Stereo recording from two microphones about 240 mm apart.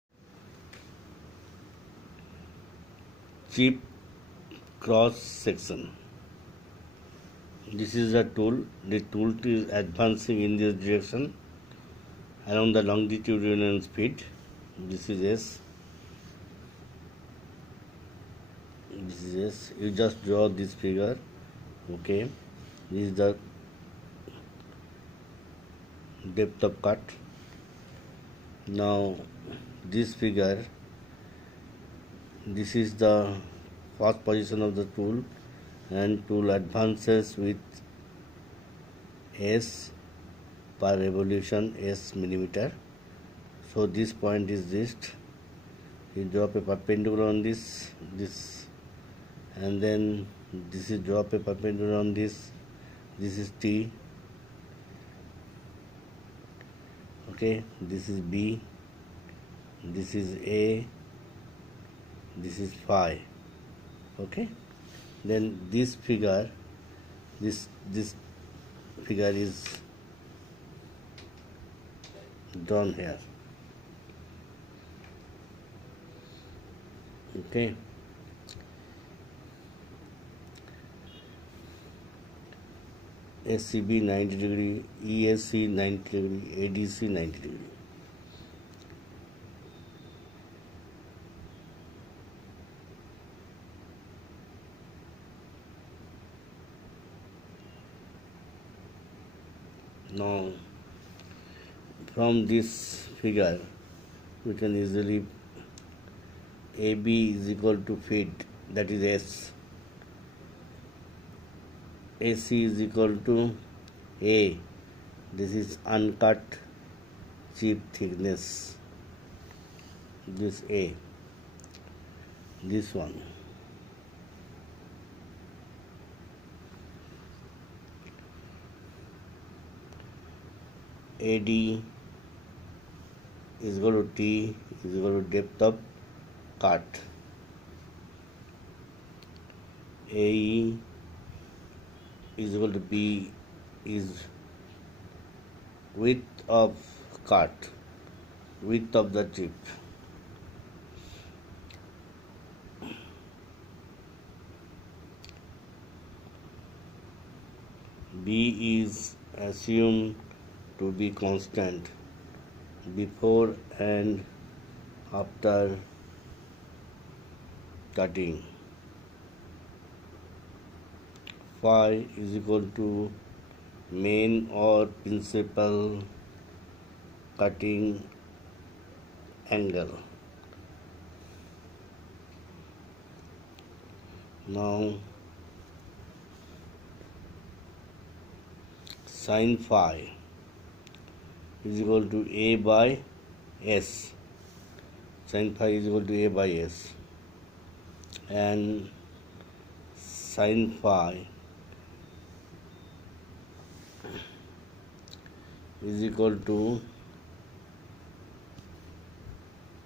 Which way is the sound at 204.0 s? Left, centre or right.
Centre.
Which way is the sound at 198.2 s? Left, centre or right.
Left.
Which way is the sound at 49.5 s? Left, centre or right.
Centre.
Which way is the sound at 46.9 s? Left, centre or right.
Left.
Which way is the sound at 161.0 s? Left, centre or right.
Centre.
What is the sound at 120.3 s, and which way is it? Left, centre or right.
Speech, centre.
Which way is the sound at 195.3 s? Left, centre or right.
Left.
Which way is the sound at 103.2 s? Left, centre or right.
Left.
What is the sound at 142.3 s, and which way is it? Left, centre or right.
Speech, left.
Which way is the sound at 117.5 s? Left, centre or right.
Centre.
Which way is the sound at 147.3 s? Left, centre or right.
Centre.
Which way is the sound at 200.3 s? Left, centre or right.
Left.